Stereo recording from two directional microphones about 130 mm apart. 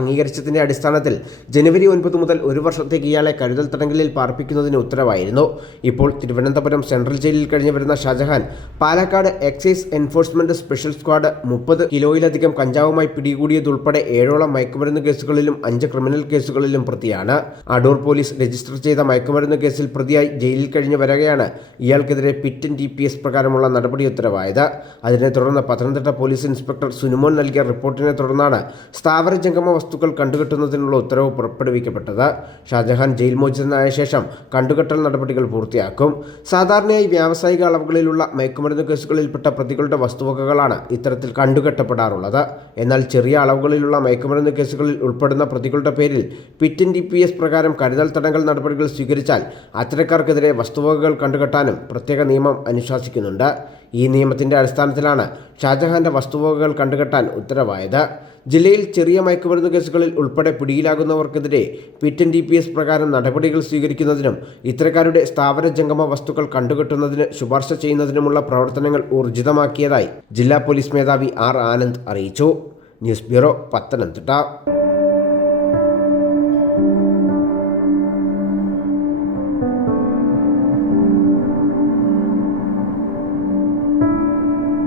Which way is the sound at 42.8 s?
35° left (ahead or behind).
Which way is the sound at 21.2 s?
30° left (ahead or behind).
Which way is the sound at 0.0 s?
25° left (ahead or behind).